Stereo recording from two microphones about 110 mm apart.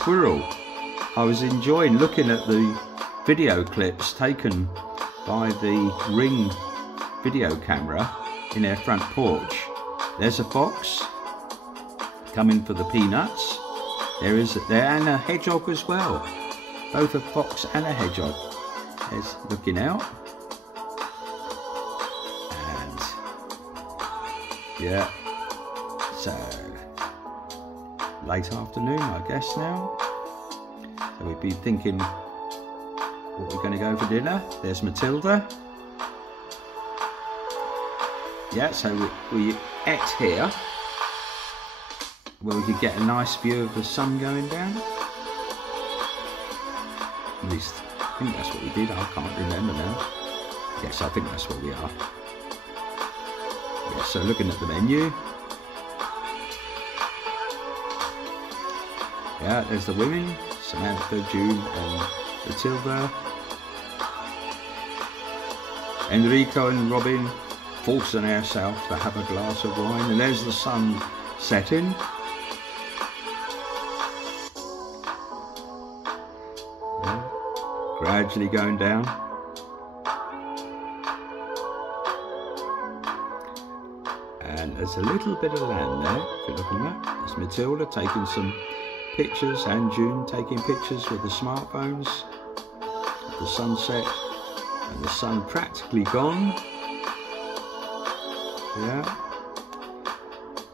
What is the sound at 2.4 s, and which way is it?
Speech, 35° right (ahead or behind).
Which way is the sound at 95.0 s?
20° right (ahead or behind).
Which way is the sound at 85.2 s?
20° right (ahead or behind).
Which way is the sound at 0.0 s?
15° right (ahead or behind).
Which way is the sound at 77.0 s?
5° right (ahead or behind).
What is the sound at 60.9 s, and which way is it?
Speech, 5° right (ahead or behind).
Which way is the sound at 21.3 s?
30° right (ahead or behind).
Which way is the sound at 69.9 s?
30° right (ahead or behind).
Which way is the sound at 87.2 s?
20° right (ahead or behind).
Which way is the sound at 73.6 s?
Centre (ahead or behind).